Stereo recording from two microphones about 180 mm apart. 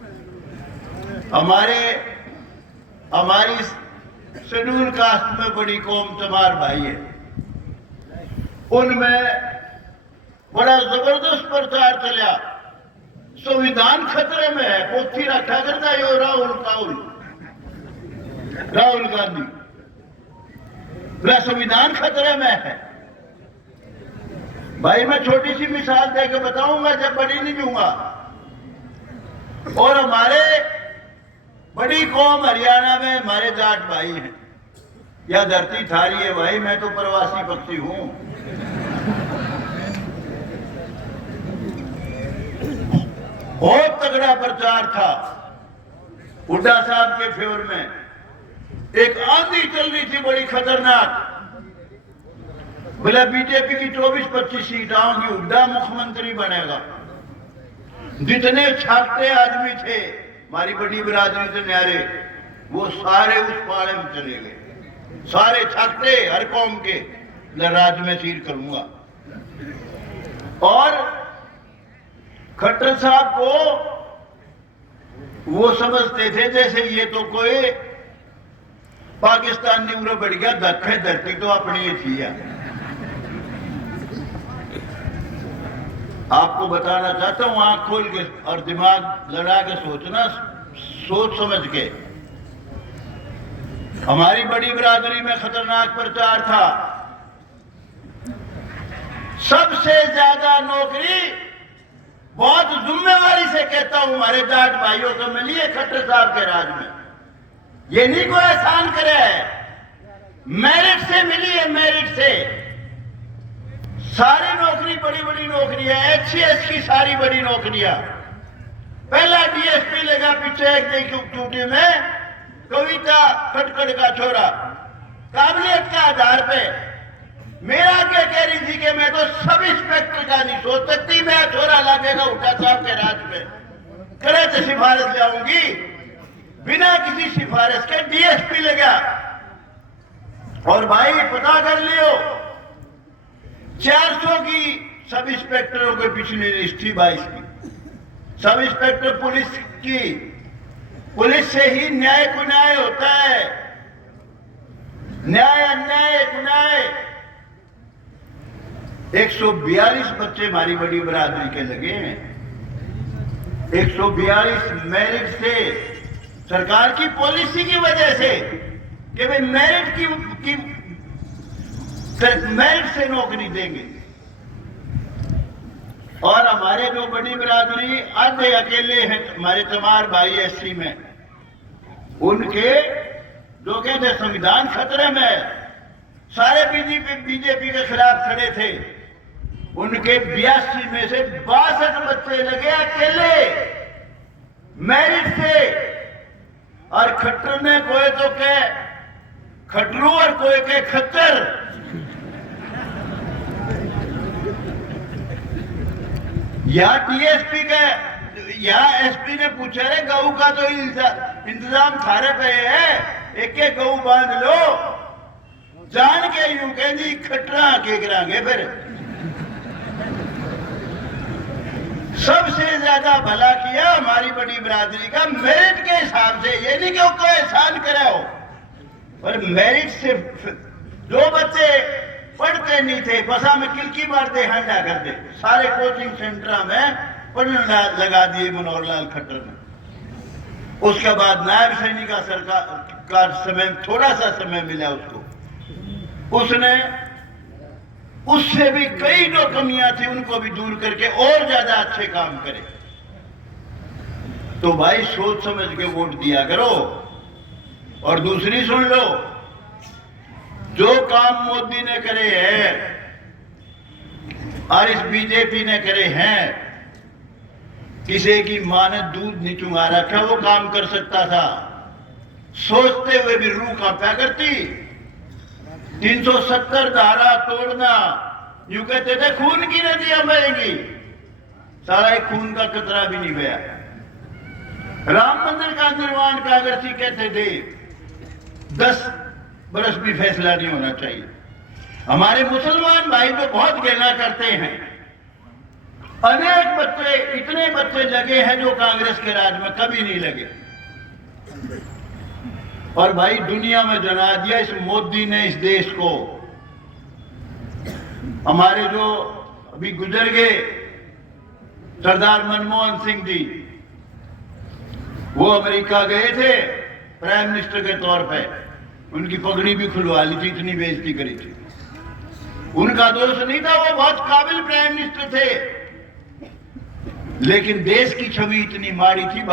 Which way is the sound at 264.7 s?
45° right (ahead or behind).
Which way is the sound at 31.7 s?
45° right (ahead or behind).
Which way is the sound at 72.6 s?
50° right (ahead or behind).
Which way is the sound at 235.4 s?
50° right (ahead or behind).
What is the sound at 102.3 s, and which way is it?
A man's voice, 45° right (ahead or behind).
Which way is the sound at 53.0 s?
50° right (ahead or behind).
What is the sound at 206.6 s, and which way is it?
A man's voice, 45° right (ahead or behind).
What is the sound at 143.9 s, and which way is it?
A man's voice, 45° right (ahead or behind).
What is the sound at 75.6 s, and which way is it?
A man's voice, 45° right (ahead or behind).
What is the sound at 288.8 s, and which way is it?
A man's voice, 45° right (ahead or behind).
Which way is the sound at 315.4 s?
45° right (ahead or behind).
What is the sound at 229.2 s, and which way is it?
A man's voice, 50° right (ahead or behind).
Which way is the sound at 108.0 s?
50° right (ahead or behind).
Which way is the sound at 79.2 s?
50° right (ahead or behind).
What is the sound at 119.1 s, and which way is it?
A man's voice, 45° right (ahead or behind).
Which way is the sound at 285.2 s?
45° right (ahead or behind).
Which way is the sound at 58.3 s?
45° right (ahead or behind).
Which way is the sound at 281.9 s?
45° right (ahead or behind).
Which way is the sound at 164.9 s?
45° right (ahead or behind).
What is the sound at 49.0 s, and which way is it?
A man's voice, 50° right (ahead or behind).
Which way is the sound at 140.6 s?
50° right (ahead or behind).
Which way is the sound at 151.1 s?
45° right (ahead or behind).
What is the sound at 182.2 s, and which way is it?
A man's voice, 45° right (ahead or behind).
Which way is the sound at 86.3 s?
50° right (ahead or behind).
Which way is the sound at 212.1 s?
45° right (ahead or behind).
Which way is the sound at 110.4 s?
45° right (ahead or behind).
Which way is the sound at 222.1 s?
50° right (ahead or behind).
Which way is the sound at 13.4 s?
45° right (ahead or behind).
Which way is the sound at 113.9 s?
45° right (ahead or behind).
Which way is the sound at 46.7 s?
45° right (ahead or behind).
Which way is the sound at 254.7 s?
45° right (ahead or behind).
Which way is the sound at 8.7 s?
45° right (ahead or behind).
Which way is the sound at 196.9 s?
45° right (ahead or behind).